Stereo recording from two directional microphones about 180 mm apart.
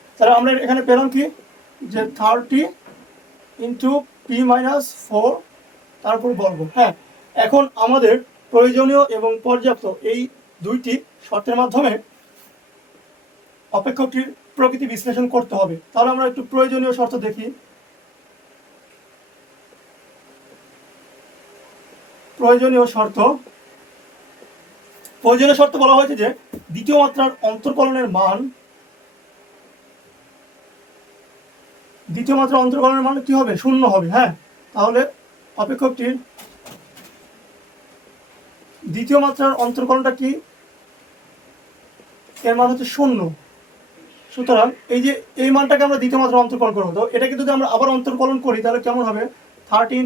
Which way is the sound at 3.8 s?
20° right (ahead or behind).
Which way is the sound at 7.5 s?
35° right (ahead or behind).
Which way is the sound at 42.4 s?
20° right (ahead or behind).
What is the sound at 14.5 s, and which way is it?
Speech, 35° right (ahead or behind).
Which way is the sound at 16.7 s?
25° right (ahead or behind).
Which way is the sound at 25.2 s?
35° right (ahead or behind).